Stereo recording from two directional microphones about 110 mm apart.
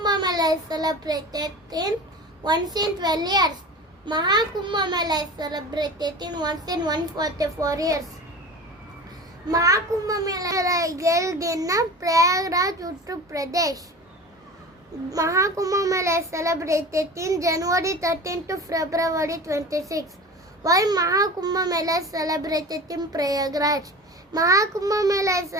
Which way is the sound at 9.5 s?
30° right (ahead or behind).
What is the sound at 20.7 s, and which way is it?
Child singing, 35° right (ahead or behind).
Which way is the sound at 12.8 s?
30° right (ahead or behind).